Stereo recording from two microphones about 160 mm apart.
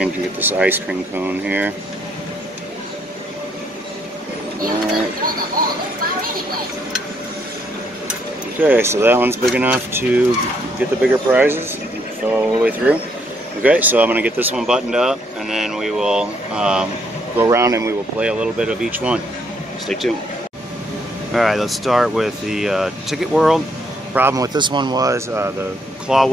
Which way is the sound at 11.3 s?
15° right (ahead or behind).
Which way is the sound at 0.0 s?
10° right (ahead or behind).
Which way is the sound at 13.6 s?
10° right (ahead or behind).